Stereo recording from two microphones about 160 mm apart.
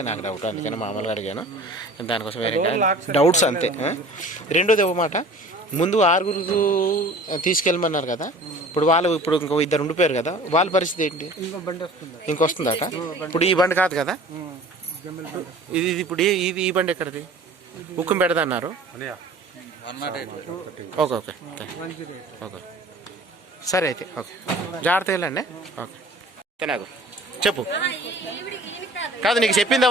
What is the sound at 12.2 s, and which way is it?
Speech, 50° left (ahead or behind).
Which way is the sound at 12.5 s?
30° left (ahead or behind).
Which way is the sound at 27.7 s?
90° left.